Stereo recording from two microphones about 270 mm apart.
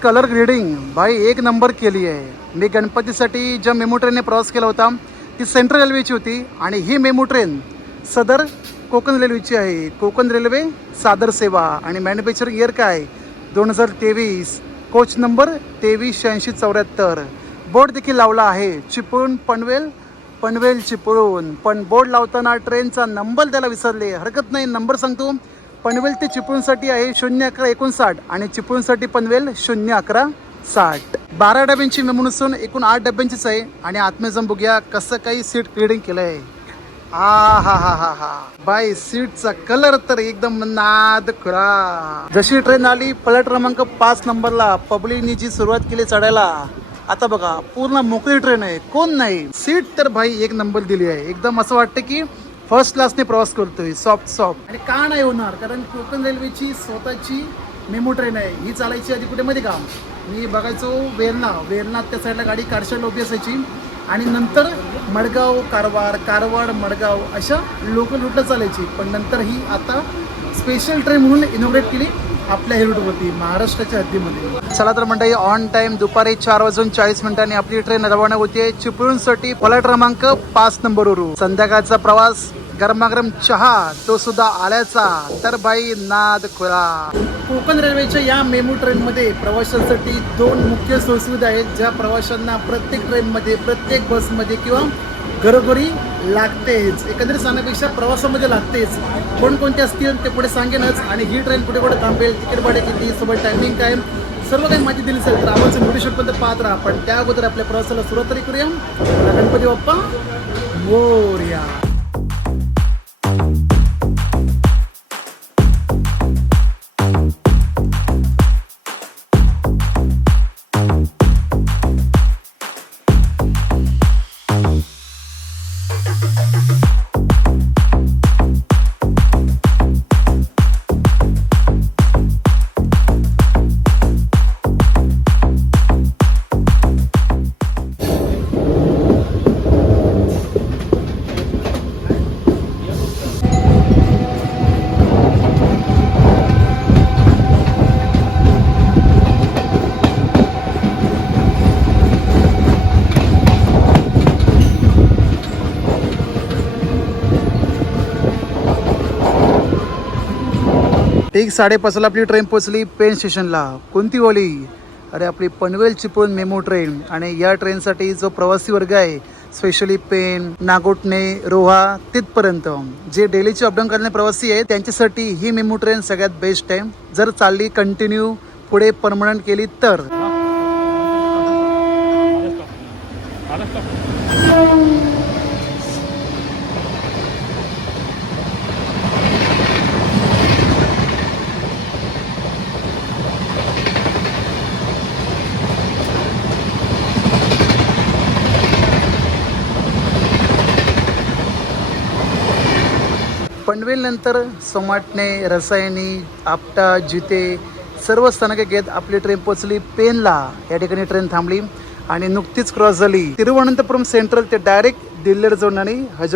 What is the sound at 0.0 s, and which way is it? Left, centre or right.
A woman's voice, centre.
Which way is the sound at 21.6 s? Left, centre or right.
Centre.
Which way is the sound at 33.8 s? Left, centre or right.
Centre.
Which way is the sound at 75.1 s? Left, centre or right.
Centre.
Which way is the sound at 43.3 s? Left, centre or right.
Centre.